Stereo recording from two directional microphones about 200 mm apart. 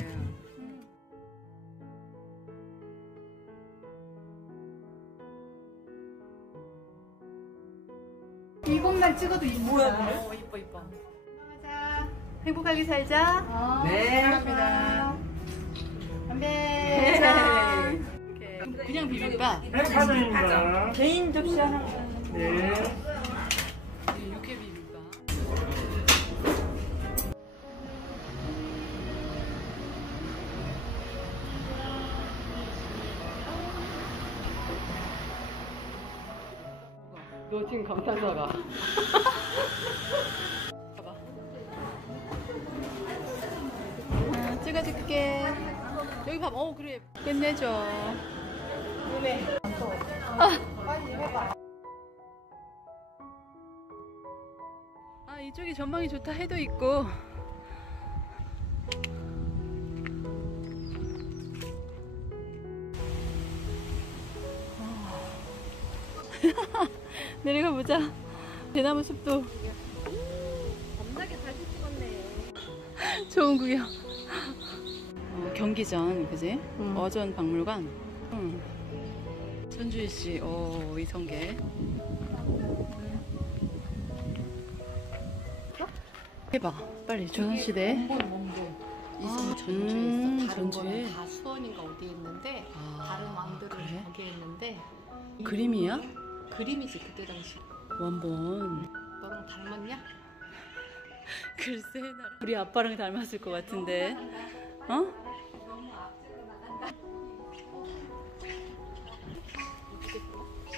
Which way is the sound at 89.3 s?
5° right (ahead or behind).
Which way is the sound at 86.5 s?
5° right (ahead or behind).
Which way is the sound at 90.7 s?
10° right (ahead or behind).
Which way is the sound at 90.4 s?
30° right (ahead or behind).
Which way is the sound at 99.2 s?
25° right (ahead or behind).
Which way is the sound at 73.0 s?
5° right (ahead or behind).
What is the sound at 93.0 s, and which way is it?
Speech, 25° right (ahead or behind).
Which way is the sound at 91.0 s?
25° right (ahead or behind).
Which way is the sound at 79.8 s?
Centre (ahead or behind).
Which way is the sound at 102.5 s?
10° right (ahead or behind).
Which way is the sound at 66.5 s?
5° right (ahead or behind).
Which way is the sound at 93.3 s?
Centre (ahead or behind).